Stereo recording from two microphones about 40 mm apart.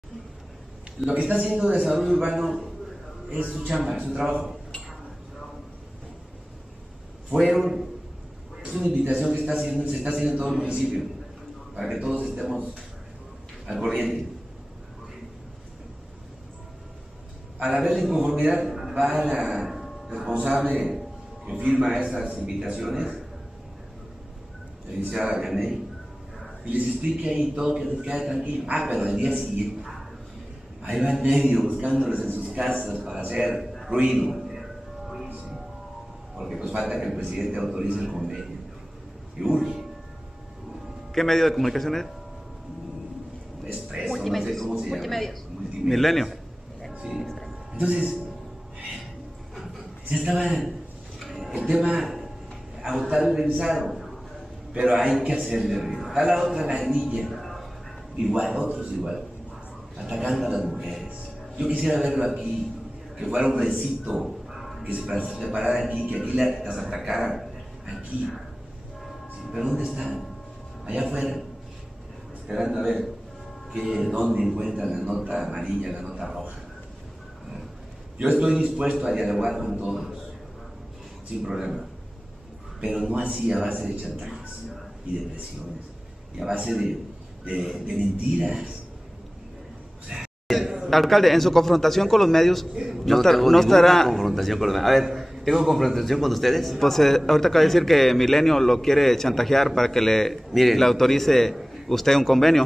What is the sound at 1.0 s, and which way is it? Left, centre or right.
A man's voice, right.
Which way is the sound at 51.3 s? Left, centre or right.
Centre.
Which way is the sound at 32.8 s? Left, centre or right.
Right.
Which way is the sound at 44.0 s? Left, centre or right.
Centre.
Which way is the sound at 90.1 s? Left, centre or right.
Right.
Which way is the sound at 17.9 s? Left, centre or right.
Centre.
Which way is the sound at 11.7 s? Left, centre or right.
Centre.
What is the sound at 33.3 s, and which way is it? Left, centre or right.
A man's voice, centre.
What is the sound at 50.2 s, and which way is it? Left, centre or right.
A man's voice, right.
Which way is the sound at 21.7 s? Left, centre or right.
Centre.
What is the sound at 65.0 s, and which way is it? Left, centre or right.
Speech, right.